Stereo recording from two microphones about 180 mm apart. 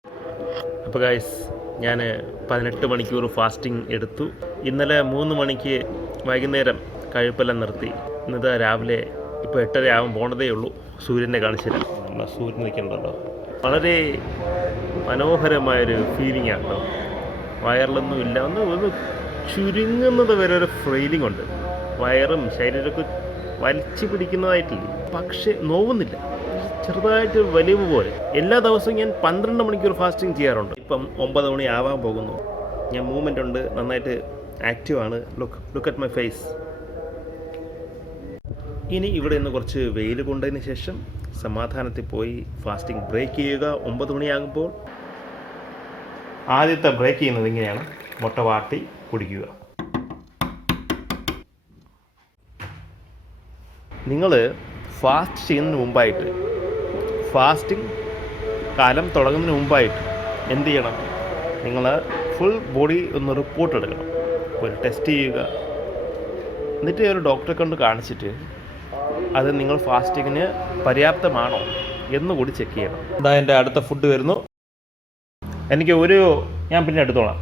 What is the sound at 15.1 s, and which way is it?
Speech, 10° left (ahead or behind).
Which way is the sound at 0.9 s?
5° left (ahead or behind).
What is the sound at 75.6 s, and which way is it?
A man's voice, centre (ahead or behind).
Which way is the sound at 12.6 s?
40° left (ahead or behind).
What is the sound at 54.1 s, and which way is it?
Speech, 5° left (ahead or behind).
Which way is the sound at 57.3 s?
5° left (ahead or behind).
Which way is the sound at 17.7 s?
10° left (ahead or behind).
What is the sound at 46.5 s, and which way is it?
Speech, 5° left (ahead or behind).